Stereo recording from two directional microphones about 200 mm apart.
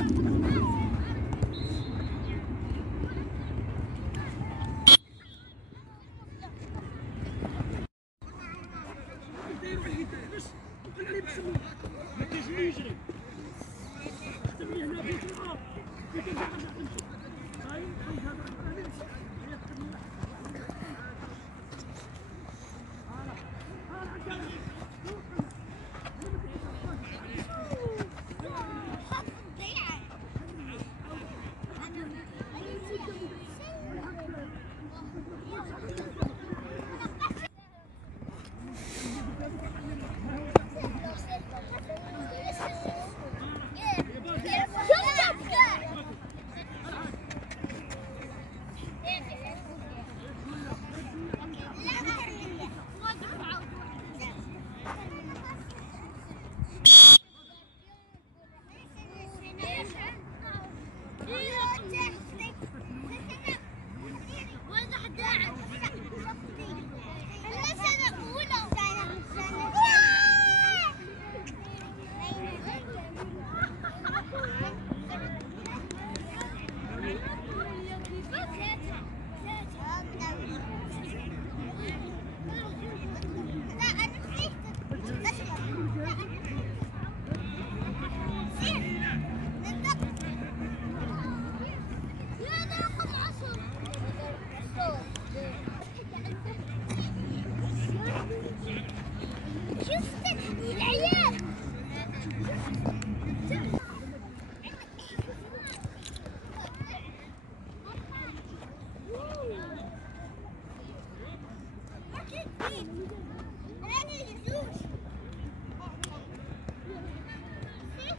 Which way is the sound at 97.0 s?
50° left (ahead or behind).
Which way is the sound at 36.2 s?
10° right (ahead or behind).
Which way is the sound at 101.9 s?
55° left (ahead or behind).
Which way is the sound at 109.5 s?
25° left (ahead or behind).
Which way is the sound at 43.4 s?
55° left (ahead or behind).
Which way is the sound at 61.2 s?
40° left (ahead or behind).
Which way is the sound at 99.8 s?
25° left (ahead or behind).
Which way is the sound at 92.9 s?
15° left (ahead or behind).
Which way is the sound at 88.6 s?
35° left (ahead or behind).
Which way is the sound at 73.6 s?
55° right (ahead or behind).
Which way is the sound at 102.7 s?
20° left (ahead or behind).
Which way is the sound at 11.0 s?
55° left (ahead or behind).